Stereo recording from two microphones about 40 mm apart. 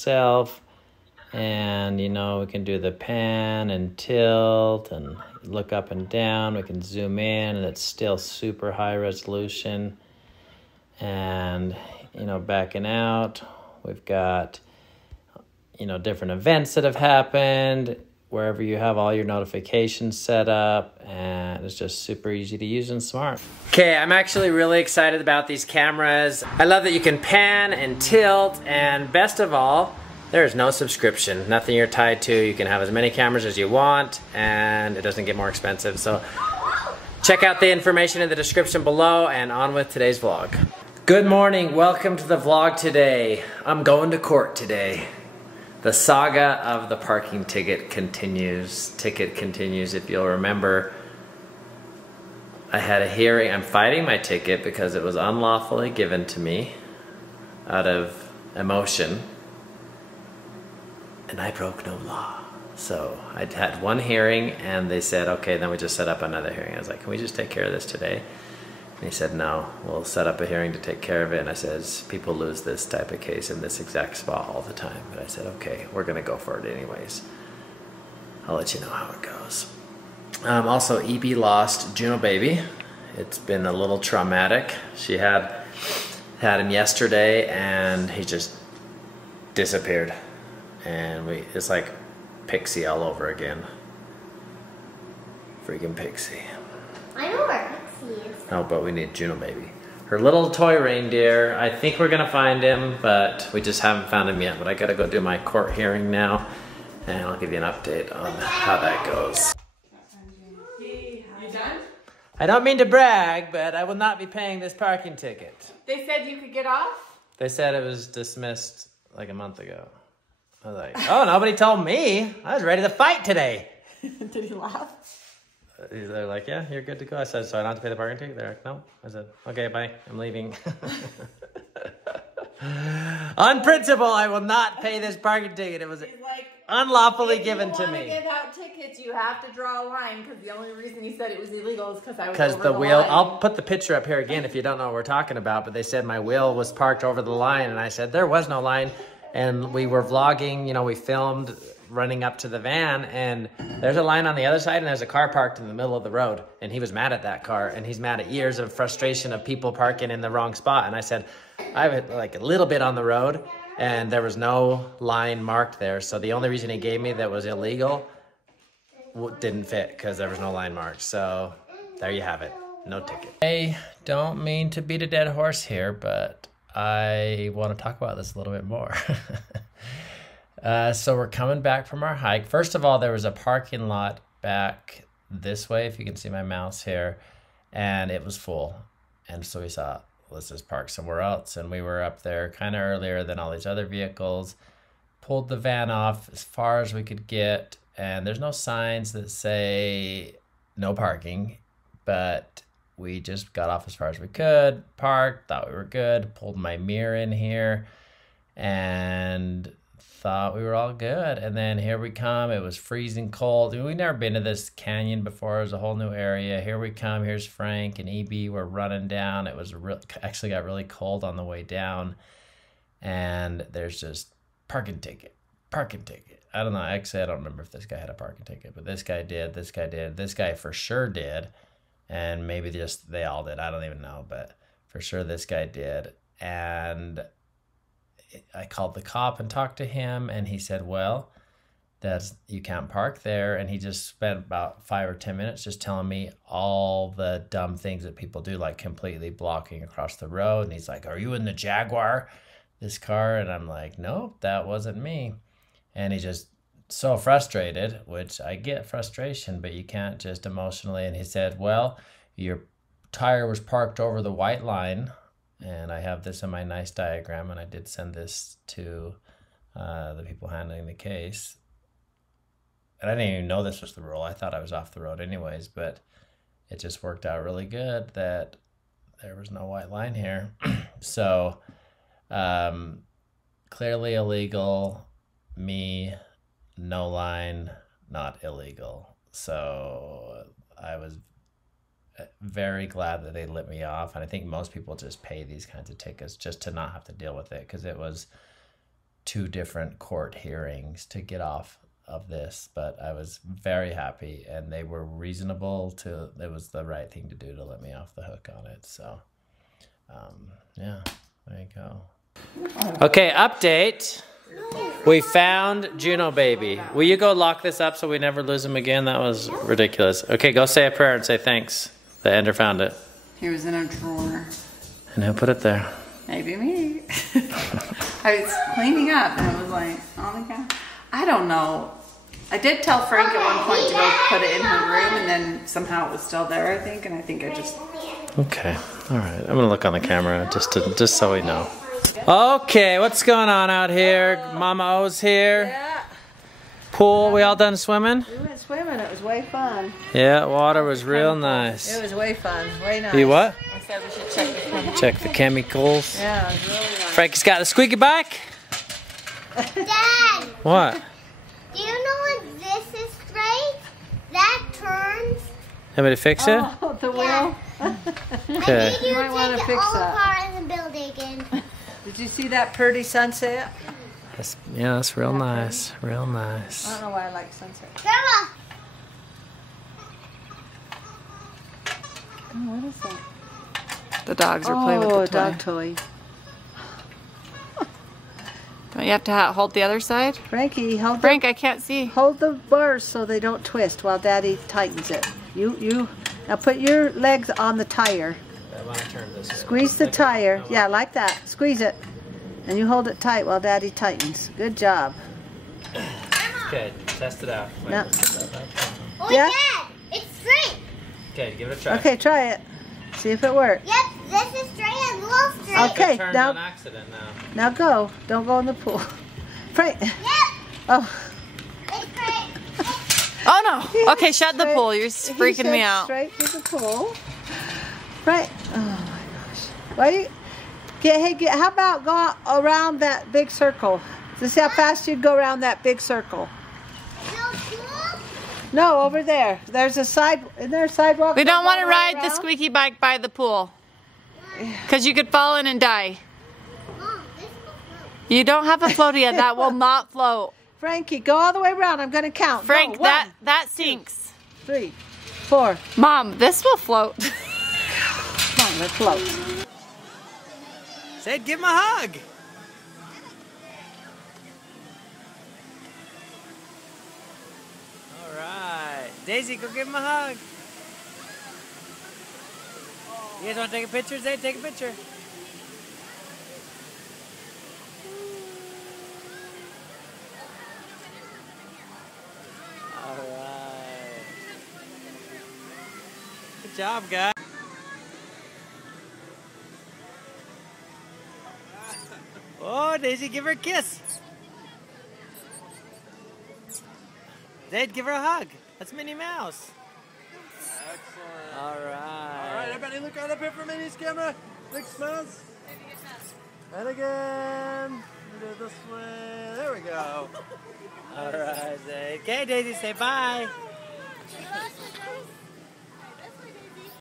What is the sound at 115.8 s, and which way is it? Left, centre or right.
A woman's voice, centre.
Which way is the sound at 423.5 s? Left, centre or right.
Centre.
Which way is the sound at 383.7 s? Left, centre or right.
Centre.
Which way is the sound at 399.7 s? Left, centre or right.
Left.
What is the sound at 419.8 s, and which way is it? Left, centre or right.
Speech, left.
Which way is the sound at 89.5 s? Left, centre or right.
Centre.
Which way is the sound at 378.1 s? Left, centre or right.
Right.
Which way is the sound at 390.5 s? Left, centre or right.
Left.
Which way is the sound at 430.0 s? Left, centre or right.
Left.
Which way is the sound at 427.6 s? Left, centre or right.
Centre.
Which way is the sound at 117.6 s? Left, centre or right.
Centre.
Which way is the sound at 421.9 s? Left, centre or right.
Centre.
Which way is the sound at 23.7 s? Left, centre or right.
Centre.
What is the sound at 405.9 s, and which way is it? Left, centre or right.
Dishes, centre.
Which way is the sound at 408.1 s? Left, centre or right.
Centre.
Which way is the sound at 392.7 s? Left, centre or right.
Left.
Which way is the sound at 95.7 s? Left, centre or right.
Centre.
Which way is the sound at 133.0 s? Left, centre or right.
Right.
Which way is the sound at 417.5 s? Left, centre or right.
Left.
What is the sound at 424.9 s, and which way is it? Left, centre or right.
Speech, centre.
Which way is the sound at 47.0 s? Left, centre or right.
Centre.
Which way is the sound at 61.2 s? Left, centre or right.
Centre.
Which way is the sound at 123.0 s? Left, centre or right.
Centre.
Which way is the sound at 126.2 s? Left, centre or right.
Centre.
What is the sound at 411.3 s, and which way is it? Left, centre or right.
Speech, centre.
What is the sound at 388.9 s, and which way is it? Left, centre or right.
Speech, centre.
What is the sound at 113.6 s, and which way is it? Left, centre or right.
Speech, right.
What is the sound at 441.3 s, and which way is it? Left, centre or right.
A woman's voice, centre.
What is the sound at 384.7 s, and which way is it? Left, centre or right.
Speech, centre.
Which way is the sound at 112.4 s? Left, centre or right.
Centre.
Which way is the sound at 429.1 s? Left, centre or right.
Left.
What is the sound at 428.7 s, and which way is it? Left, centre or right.
Speech, left.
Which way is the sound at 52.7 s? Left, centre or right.
Centre.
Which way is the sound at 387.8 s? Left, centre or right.
Left.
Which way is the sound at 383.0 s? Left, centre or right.
Left.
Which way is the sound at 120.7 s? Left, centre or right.
Right.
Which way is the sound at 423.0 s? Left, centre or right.
Centre.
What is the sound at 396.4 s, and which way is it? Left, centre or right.
A woman's voice, left.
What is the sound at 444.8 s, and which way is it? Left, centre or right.
A woman's voice, centre.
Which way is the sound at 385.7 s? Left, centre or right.
Centre.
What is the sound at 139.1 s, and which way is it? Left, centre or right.
A woman's voice, left.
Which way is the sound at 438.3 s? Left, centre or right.
Left.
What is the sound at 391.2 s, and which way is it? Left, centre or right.
A woman's voice, centre.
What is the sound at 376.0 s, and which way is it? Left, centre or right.
Speech, centre.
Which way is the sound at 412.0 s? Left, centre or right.
Left.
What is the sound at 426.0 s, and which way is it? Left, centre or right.
Speech, left.